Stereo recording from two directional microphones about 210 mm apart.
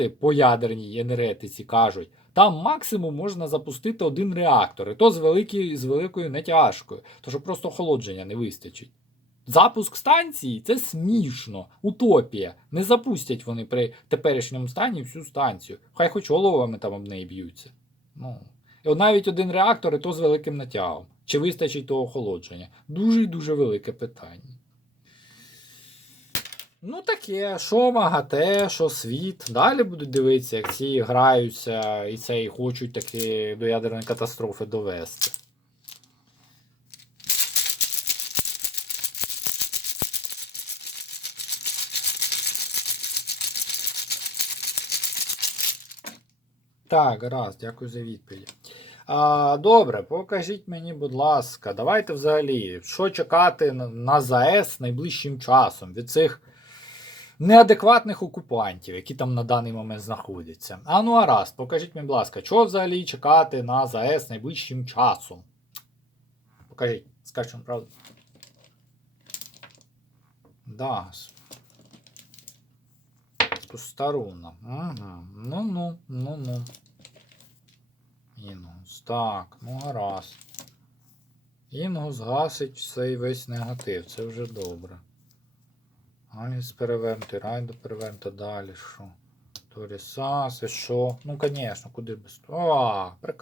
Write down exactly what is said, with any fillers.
по ядерній енергетиці кажуть, там максимум можна запустити один реактор, і то з, великою, з великою натяжкою, тому що просто охолодження не вистачить. Запуск станції – це смішно, утопія. Не запустять вони при теперішньому стані всю станцію. Хай хоч головами там об неї б'ються. Ну, і навіть один реактор, і то з великим натягом. Чи вистачить того охолодження? Дуже і дуже велике питання. Ну таке, що МАГАТЕ, що світ. Далі будуть дивитися, як ці граються і це і хочуть таки до ядерної катастрофи довести. Так, гаразд, дякую за відповідь. А, добре, покажіть мені, будь ласка, давайте взагалі, що чекати на ЗАЕС найближчим часом від цих неадекватних окупантів, які там на даний момент знаходяться. А ну гаразд, покажіть мені, будь ласка, що взагалі чекати на ЗАЕС найближчим часом? Покажіть, скажіть вам правду. Да. Пусторуна. Ага. Ну-ну, ну-ну. Інгус. Так, ну гаразд. Інгус гасить цей весь негатив. Це вже добре. Аліс перевернути, Райдо перевернути, далі що? Торісас, і що? Ну, звісно, куди без того? А, прекрасно.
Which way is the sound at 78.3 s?
15° left (ahead or behind).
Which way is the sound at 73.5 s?
15° left (ahead or behind).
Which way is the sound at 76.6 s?
40° left (ahead or behind).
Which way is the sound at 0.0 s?
25° left (ahead or behind).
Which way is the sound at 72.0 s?
40° left (ahead or behind).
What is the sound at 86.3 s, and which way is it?
Speech, 15° left (ahead or behind).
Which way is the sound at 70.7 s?
20° left (ahead or behind).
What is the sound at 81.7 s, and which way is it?
Speech, 15° left (ahead or behind).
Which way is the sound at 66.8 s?
15° left (ahead or behind).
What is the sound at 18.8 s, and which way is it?
Speech, 25° left (ahead or behind).